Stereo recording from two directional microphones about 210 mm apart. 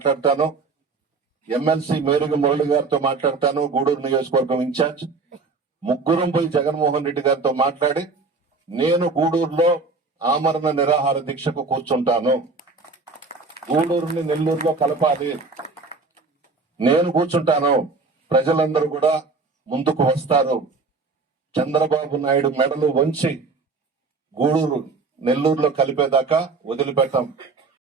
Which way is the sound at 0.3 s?
25° right (ahead or behind).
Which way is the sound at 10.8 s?
30° right (ahead or behind).